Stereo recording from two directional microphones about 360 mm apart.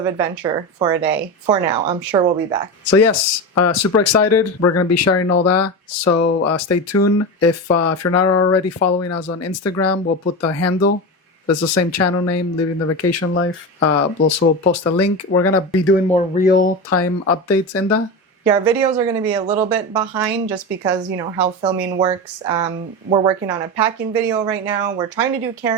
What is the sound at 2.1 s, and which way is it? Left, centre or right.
Speech, centre.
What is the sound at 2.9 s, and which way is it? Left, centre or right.
Speech, left.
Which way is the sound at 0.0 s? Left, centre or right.
Centre.